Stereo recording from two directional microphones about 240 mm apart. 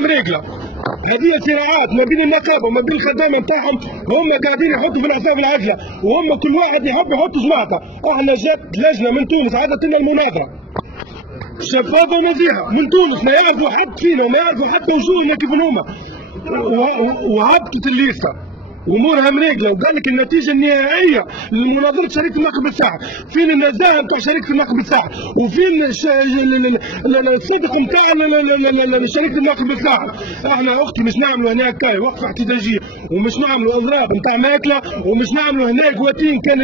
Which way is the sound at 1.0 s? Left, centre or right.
Right.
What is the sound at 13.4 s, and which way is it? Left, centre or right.
A man's voice, right.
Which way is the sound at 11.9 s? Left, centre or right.
Right.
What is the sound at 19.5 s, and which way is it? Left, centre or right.
A man's voice, right.